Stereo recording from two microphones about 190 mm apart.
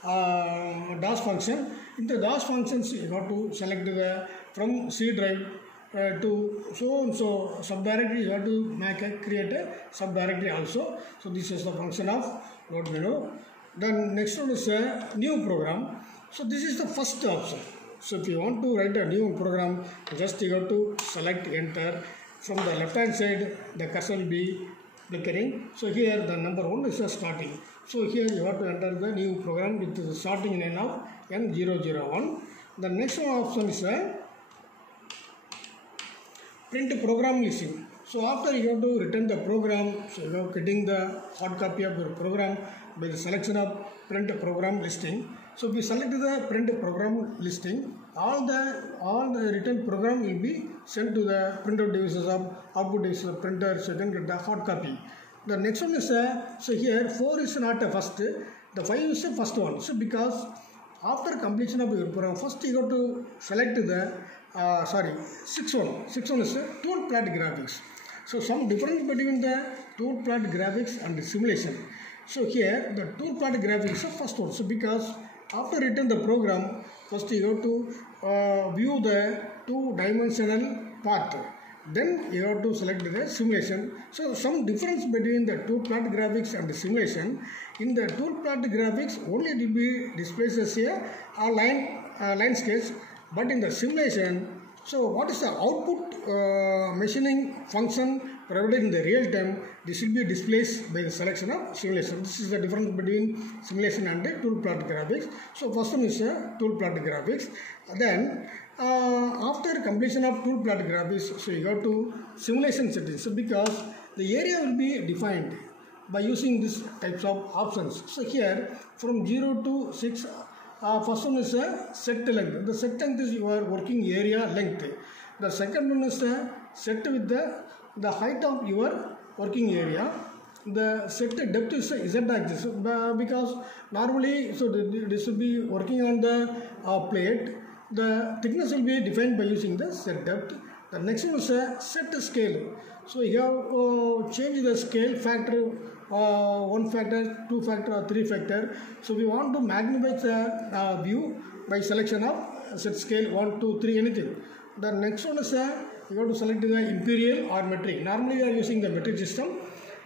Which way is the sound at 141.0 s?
55° left (ahead or behind).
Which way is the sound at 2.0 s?
60° left (ahead or behind).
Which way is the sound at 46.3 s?
55° left (ahead or behind).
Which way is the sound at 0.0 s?
55° left (ahead or behind).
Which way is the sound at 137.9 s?
60° left (ahead or behind).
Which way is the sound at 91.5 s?
60° left (ahead or behind).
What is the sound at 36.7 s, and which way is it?
A man's voice, 60° left (ahead or behind).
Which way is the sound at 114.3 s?
55° left (ahead or behind).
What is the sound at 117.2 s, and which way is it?
Speech, 55° left (ahead or behind).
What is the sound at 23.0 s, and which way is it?
A man's voice, 60° left (ahead or behind).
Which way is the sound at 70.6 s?
65° left (ahead or behind).